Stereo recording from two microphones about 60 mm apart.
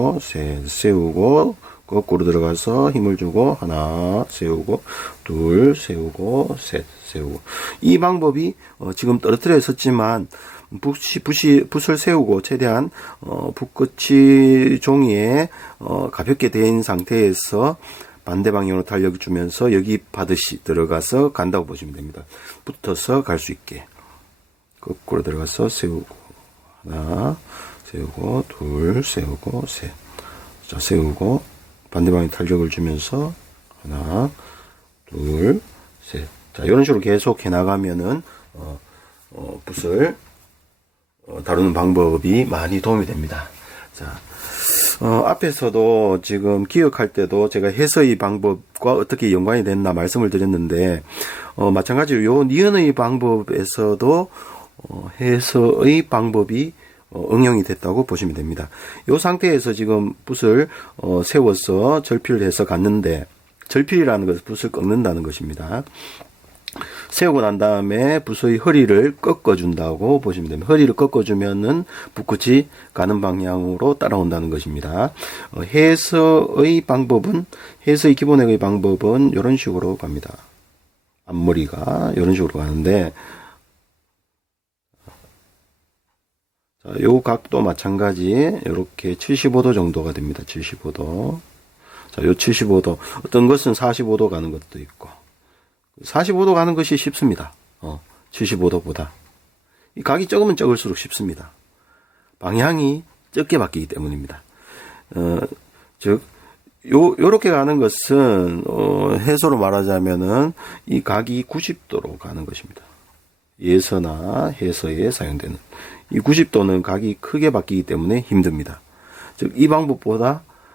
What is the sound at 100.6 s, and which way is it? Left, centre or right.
Speech, right.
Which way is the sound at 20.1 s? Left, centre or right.
Right.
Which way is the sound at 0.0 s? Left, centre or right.
Right.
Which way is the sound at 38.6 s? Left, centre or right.
Right.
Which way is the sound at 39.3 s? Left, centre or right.
Right.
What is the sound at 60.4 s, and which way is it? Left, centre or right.
Speech, right.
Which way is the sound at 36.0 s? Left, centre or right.
Right.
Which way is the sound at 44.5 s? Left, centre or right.
Right.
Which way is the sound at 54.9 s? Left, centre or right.
Right.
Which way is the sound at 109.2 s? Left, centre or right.
Right.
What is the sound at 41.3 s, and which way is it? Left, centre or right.
Speech, right.